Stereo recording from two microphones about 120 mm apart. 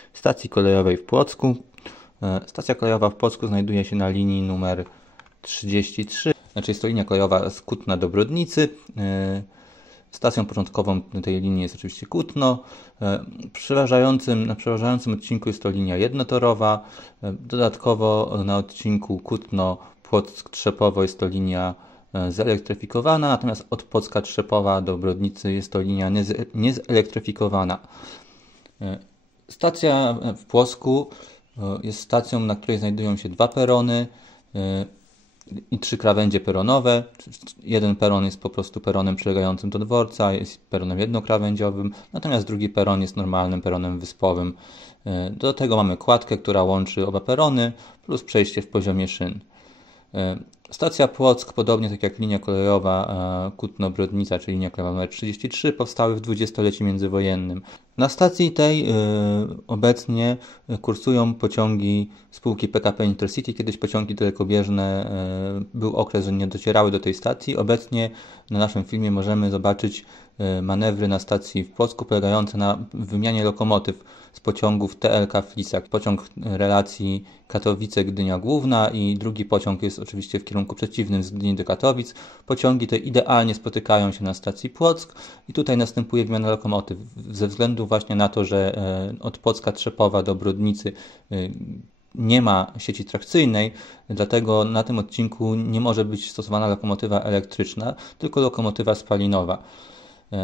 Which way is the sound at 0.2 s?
15° left (ahead or behind).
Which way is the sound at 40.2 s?
30° left (ahead or behind).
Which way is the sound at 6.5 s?
35° left (ahead or behind).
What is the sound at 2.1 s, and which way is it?
Speech, 25° left (ahead or behind).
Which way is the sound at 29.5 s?
45° left (ahead or behind).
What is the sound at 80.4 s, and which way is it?
Speech, 30° left (ahead or behind).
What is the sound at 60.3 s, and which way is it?
Speech, 30° left (ahead or behind).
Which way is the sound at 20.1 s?
20° left (ahead or behind).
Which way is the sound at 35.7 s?
25° left (ahead or behind).